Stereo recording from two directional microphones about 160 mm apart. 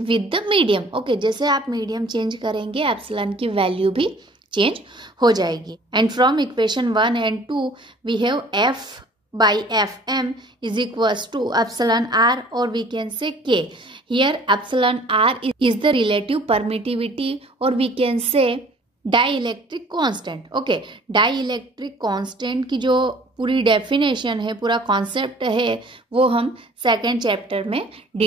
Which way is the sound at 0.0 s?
30° right (ahead or behind).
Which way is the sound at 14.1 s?
30° right (ahead or behind).